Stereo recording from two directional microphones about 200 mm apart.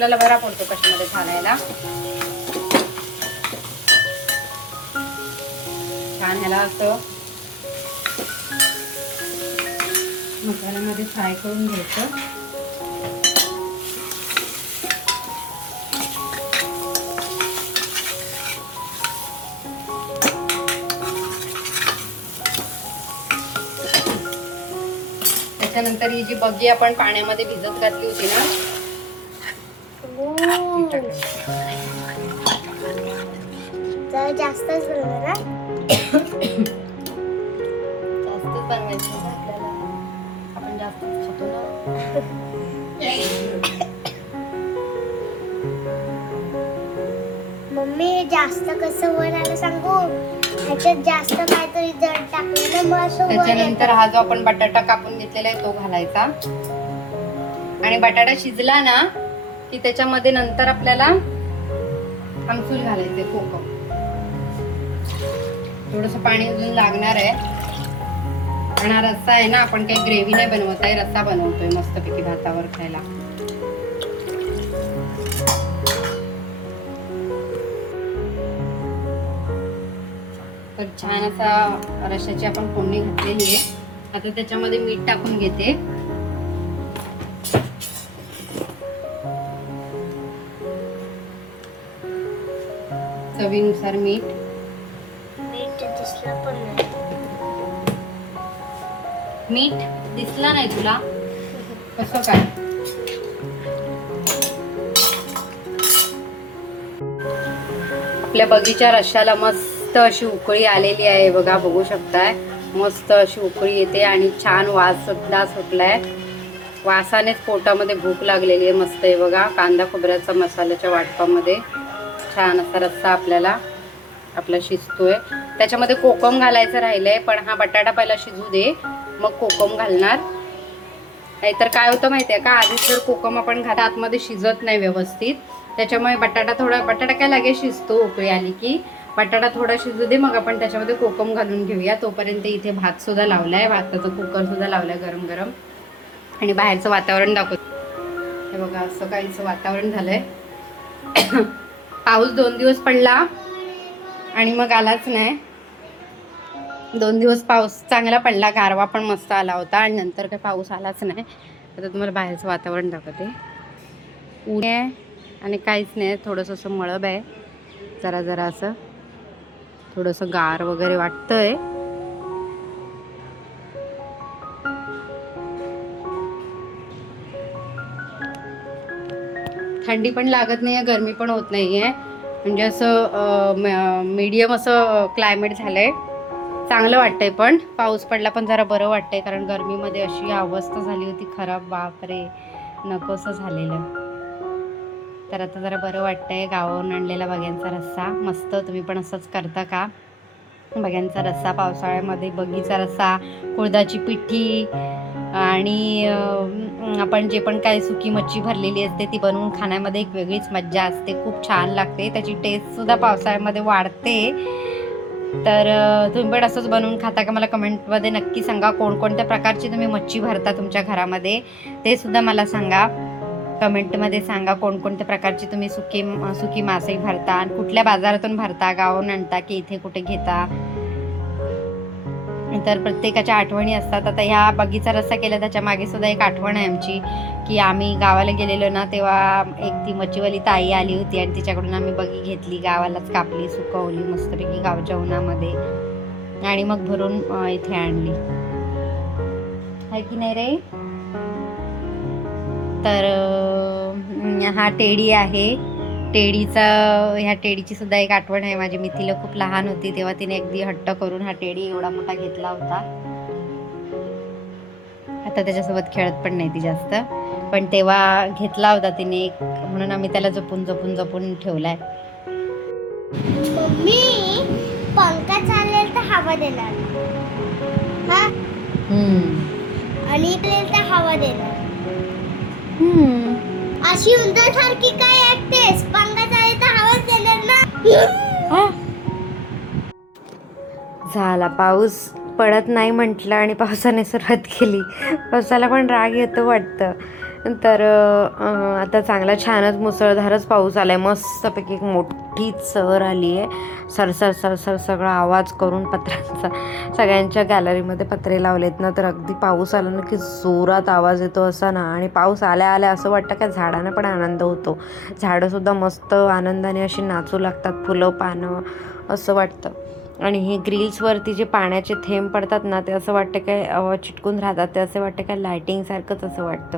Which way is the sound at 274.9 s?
15° right (ahead or behind).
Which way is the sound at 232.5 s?
5° right (ahead or behind).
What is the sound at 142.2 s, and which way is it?
A woman's voice, 35° right (ahead or behind).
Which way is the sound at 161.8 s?
5° left (ahead or behind).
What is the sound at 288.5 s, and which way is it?
Speech, 10° right (ahead or behind).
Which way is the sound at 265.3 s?
Centre (ahead or behind).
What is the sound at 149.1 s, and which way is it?
A woman's voice, centre (ahead or behind).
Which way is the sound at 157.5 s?
5° right (ahead or behind).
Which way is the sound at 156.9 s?
20° right (ahead or behind).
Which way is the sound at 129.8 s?
5° left (ahead or behind).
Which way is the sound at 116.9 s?
10° left (ahead or behind).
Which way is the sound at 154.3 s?
10° right (ahead or behind).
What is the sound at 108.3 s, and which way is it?
A woman's voice, 10° left (ahead or behind).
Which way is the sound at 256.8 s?
Centre (ahead or behind).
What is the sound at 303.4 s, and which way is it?
Speech, 10° left (ahead or behind).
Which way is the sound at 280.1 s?
30° right (ahead or behind).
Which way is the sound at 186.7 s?
10° right (ahead or behind).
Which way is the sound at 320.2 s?
Centre (ahead or behind).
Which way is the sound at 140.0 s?
10° right (ahead or behind).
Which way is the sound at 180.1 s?
20° right (ahead or behind).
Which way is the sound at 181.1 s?
Centre (ahead or behind).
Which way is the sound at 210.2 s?
5° right (ahead or behind).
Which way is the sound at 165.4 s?
5° right (ahead or behind).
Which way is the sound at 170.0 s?
15° right (ahead or behind).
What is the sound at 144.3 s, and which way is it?
A woman's voice, 10° right (ahead or behind).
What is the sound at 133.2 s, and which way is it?
A woman's voice, 5° right (ahead or behind).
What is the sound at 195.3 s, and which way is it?
A woman's voice, 5° right (ahead or behind).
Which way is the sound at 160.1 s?
20° right (ahead or behind).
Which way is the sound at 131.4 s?
5° left (ahead or behind).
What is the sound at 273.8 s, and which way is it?
Child singing, 25° right (ahead or behind).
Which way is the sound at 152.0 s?
5° right (ahead or behind).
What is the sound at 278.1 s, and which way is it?
Music, 15° right (ahead or behind).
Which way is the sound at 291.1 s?
10° left (ahead or behind).